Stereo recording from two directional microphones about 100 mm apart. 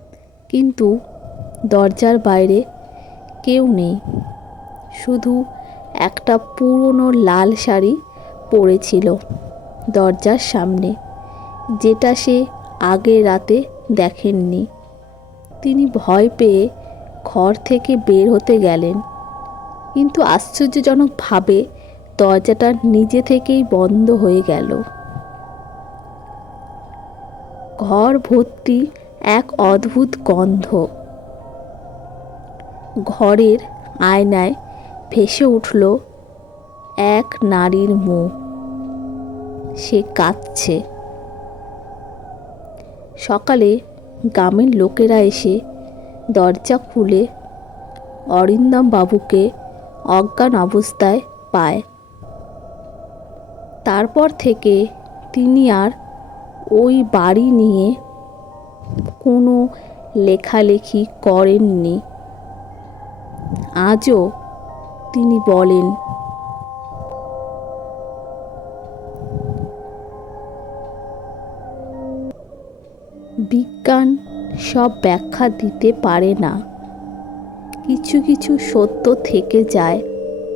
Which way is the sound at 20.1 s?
40° left (ahead or behind).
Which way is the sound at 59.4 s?
35° left (ahead or behind).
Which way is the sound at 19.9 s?
40° left (ahead or behind).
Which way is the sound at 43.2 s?
45° left (ahead or behind).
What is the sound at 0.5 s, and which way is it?
A woman's voice, 40° left (ahead or behind).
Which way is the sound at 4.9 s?
40° left (ahead or behind).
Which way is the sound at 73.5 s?
40° left (ahead or behind).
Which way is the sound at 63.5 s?
45° left (ahead or behind).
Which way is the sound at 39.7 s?
45° left (ahead or behind).